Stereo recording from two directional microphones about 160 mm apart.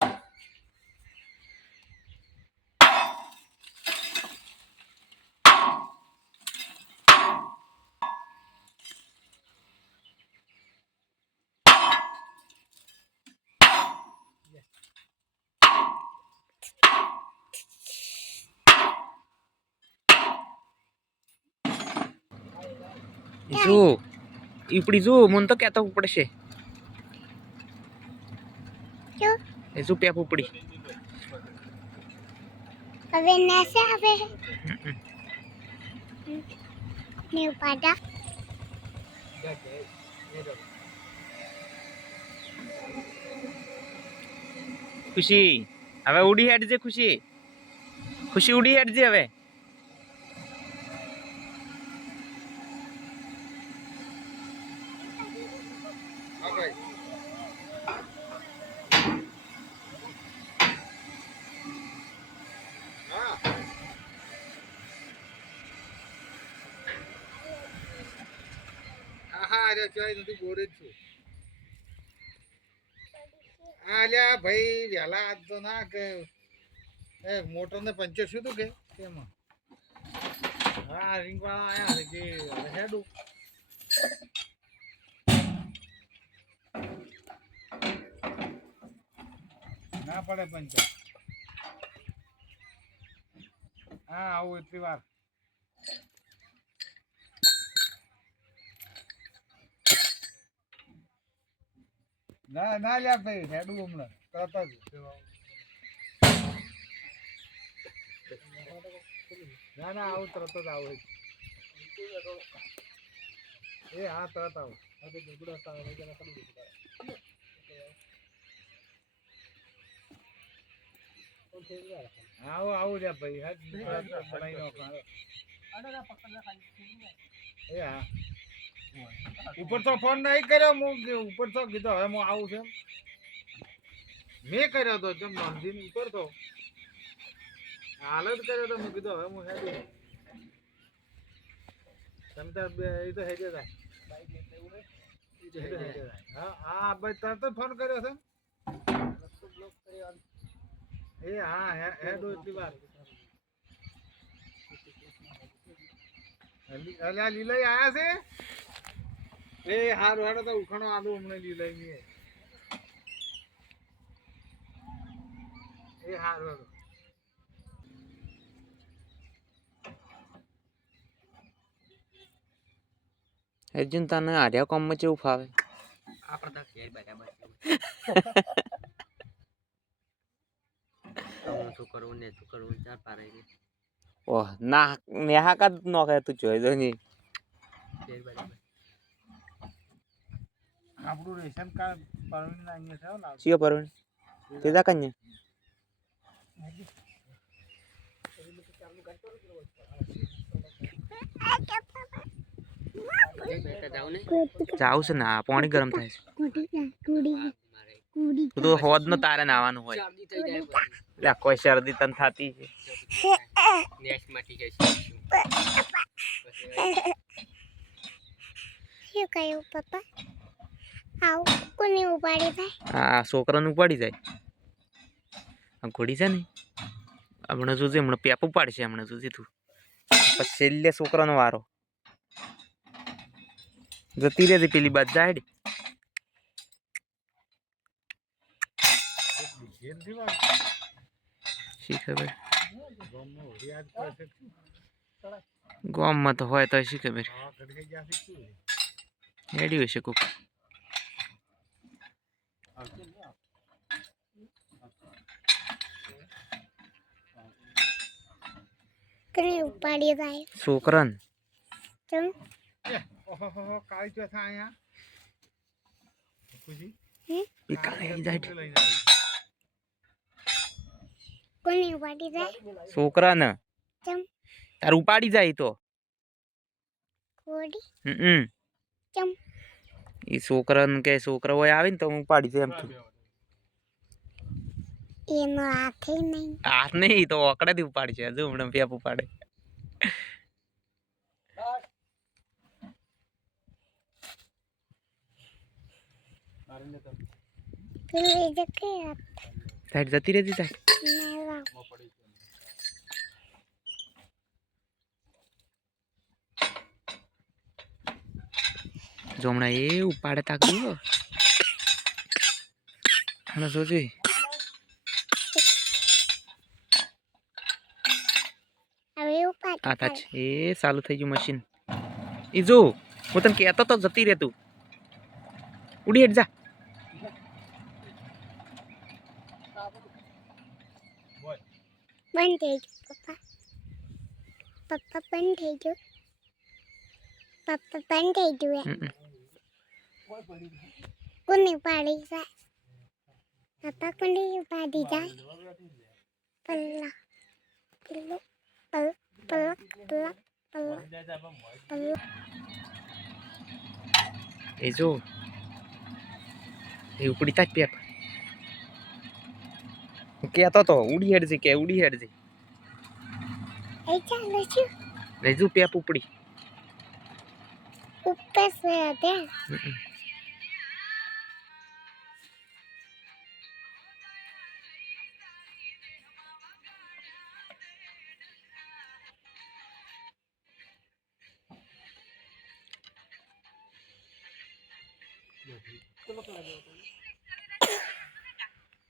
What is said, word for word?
જો ઈપડી જો મન તો કેતો પડશે જો એ જો પેપ ઉપડી હવે નેસે હવે ને પાડા ખુશી હવે ઉડી હેડ જે ખુશી ખુશી ઉડી હેડ જે હવે અરે ચાય નથી બોરે જ છું આલ્યા ભાઈ વેલા આજ તો ના કે એ મોટર ને પંચર શું તું કે કેમાં હા રિંગ વાળા આયા છે કે હેડું ના પડે પંચર હા આવું એટલી વાર ના ના લ્યા ભાઈ હેડું હમણાં તરત જ ના ના આવું તરત જ આવું એ હા તરત આવું આવું આવું લ્યા ભાઈ એ હા ઉપર તો ફોન નહીં કર્યો હું ઉપર તો કીધો હવે હું આવું છું મેં કર્યો તો જેમ નોંધીને ઉપર તો હાલ જ કર્યો તો મેં કીધો હવે હું હેડું તમે તો એ તો હેડે થાય હા હા ભાઈ તરત જ ફોન કર્યો છે એ હા હેડું એટલી વાર અલ્યા લીલાઈ આયા છે એ હારું હાડો તો ઉખાણો આલુ હમણે લીલાઈ ની એ હારું હાડો અર્જુન તને આર્યા કોમ માં કેવું ફાવે આપણે તો કે બરાબર હું શું કરું ને શું કરું ચાર પારે ઓહ ના નેહા કા નો કહે તું જોઈ દો ની કે બરાબર આપણું રેશન કાર્ડ પરવીન ના અહીંયા થયો ને સીઓ પરવીન તેદા કન્યા જાવું છે ના પાણી ગરમ થાય છે તો હોદ નો તારે નાવાનું હોય એટલે કોઈ શરદી તન થતી છે શું કયું પપ્પા આવ કોને ઉપાડી જાય આ છોકરાને ઉપાડી જાય આ ઘોડી છે ને હમણાં જોજે હમણાં પેપ ઉપાડશે હમણાં જોજે તું પછી છેલ્લે છોકરાનો વારો જતી રહે પેલી બાદ જાય શી ખબર ગામમાં તો હોય તો શી ખબર હેડી હશે કોક છોકરાન છોકરા ને તાર ઉપાડી જાય તો એ છોકરા ને કે છોકરા હોય આવે ને તો ઉપાડી જાય એમ હાથ નહીં તો ઓકડા થી ઉપાડી છે હજુ હમણાં પેપ ઉપાડે જતી રહેતી સાહેબ જો હમણાં એ ઉપાડે તાક જોયો હમણાં જોજો આ તાચ એ ચાલુ થઈ ગયું મશીન એ જો હું તને કહેતો તો જતી રહે તું ઉડી હેડ જા બંધ થઈ ગયું પપ્પા પપ્પા બંધ થઈ ગયું પપ્પા બંધ થઈ ગયું કોને પાડી જાય પપ્પા કોને પાડી જાય પલ્લા પલ્લો પલ પલ પલ પલ એ જો એ ઉપડી તાજ પેપ કહેતો તો ઉડી હેડ છે કે ઉડી હેડ છે એ ચાલે છે રેજુ પેપ ઉપડી ઉપર સે દે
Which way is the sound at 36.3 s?
35° left (ahead or behind).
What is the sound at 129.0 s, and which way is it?
Speech, centre (ahead or behind).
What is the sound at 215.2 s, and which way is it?
Speech, 40° left (ahead or behind).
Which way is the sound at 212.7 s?
20° left (ahead or behind).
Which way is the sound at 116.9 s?
30° left (ahead or behind).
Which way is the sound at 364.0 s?
10° left (ahead or behind).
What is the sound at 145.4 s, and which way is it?
Speech, 90° left.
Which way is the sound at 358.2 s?
10° left (ahead or behind).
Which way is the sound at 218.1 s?
40° left (ahead or behind).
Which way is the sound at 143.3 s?
90° left.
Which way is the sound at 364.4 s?
35° left (ahead or behind).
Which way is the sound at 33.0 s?
60° left (ahead or behind).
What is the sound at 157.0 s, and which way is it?
Speech, 90° left.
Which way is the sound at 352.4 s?
70° left (ahead or behind).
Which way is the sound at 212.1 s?
30° left (ahead or behind).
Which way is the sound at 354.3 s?
15° left (ahead or behind).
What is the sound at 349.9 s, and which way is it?
Speech, 30° left (ahead or behind).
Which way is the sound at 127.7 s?
90° left.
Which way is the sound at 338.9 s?
5° left (ahead or behind).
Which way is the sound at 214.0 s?
90° left.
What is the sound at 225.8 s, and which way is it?
Speech, 10° left (ahead or behind).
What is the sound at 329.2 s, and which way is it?
Vehicle, 10° left (ahead or behind).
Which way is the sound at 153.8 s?
30° left (ahead or behind).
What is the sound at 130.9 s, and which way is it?
Speech, 90° left.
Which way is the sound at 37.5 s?
25° left (ahead or behind).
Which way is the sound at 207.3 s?
90° left.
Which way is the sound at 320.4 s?
Centre (ahead or behind).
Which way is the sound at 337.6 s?
25° left (ahead or behind).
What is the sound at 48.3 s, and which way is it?
Speech, 20° left (ahead or behind).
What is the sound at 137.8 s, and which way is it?
Speech, 90° left.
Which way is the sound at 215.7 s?
45° left (ahead or behind).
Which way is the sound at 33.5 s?
40° left (ahead or behind).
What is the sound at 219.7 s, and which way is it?
Speech, 25° left (ahead or behind).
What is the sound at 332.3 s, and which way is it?
Speech, 30° left (ahead or behind).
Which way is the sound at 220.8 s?
25° left (ahead or behind).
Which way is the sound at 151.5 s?
90° left.